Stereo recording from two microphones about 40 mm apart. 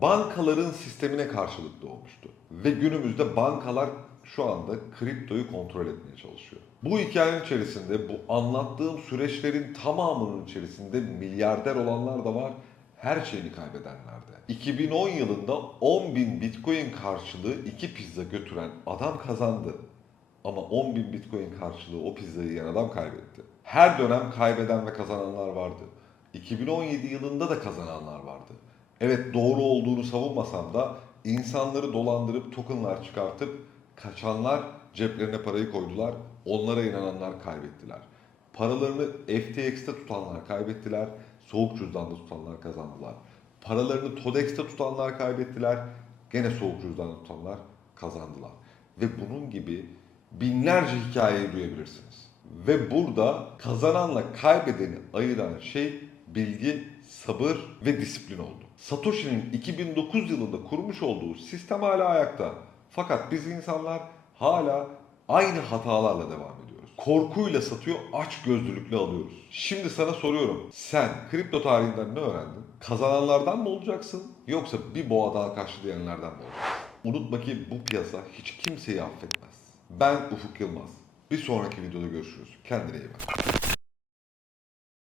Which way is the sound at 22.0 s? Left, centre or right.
Centre.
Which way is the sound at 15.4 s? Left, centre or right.
Centre.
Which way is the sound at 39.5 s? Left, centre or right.
Centre.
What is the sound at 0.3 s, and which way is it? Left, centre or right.
Speech, centre.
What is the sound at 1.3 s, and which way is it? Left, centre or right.
A man's voice, left.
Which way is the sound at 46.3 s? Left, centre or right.
Left.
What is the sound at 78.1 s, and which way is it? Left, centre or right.
Speech, centre.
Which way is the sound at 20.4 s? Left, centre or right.
Centre.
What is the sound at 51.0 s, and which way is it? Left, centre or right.
A man's voice, left.